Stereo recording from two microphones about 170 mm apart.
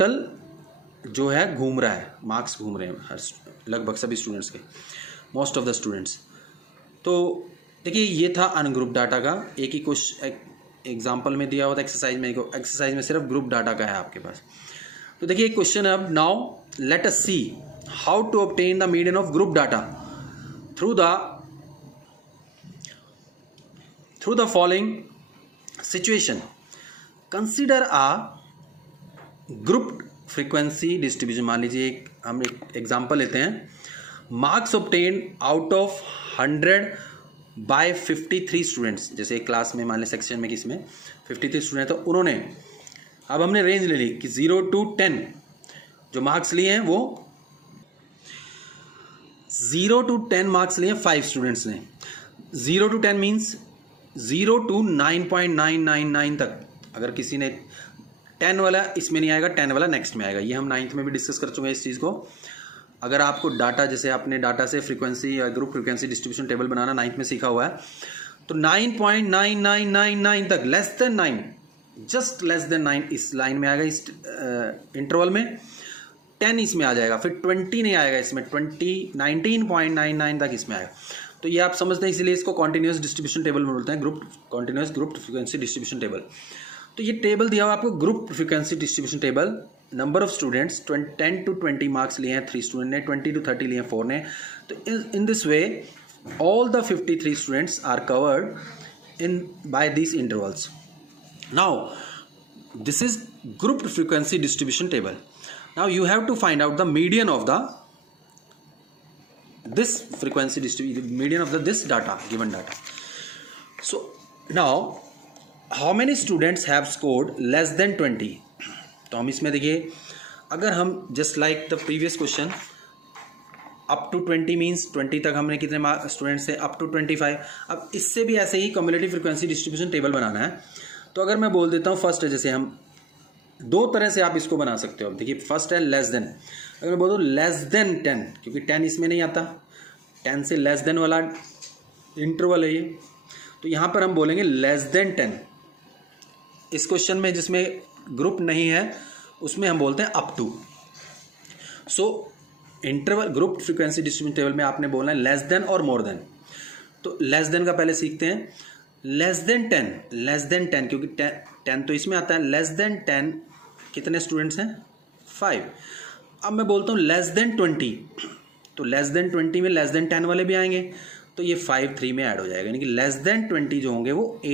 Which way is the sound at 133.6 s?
25° right (ahead or behind).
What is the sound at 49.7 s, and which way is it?
Speech, 25° right (ahead or behind).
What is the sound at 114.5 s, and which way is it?
Speech, 30° right (ahead or behind).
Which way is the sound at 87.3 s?
30° right (ahead or behind).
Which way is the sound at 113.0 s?
35° right (ahead or behind).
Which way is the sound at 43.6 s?
25° right (ahead or behind).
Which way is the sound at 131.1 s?
30° right (ahead or behind).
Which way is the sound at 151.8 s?
35° right (ahead or behind).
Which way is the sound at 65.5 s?
25° right (ahead or behind).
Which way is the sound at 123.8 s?
35° right (ahead or behind).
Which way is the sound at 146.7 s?
30° right (ahead or behind).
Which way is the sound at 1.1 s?
25° right (ahead or behind).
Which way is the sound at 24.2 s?
25° right (ahead or behind).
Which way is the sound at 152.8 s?
35° right (ahead or behind).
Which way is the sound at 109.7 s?
30° right (ahead or behind).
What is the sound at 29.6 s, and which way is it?
Speech, 25° right (ahead or behind).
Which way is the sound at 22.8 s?
30° right (ahead or behind).